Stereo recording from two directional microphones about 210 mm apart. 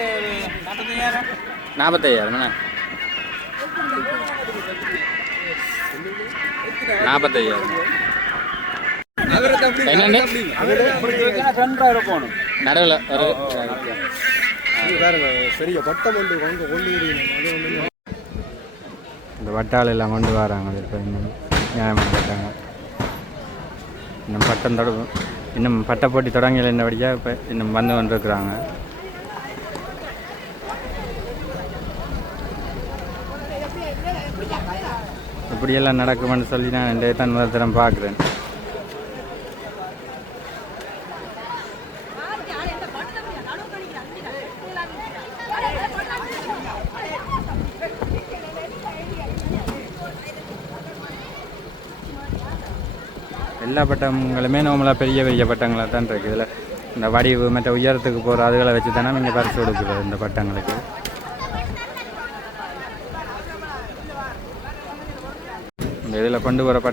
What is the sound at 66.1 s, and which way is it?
Bird, 5° right (ahead or behind).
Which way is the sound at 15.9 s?
50° left (ahead or behind).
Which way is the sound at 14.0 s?
55° right (ahead or behind).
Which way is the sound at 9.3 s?
55° right (ahead or behind).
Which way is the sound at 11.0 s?
15° right (ahead or behind).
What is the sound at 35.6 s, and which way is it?
Speech, 10° right (ahead or behind).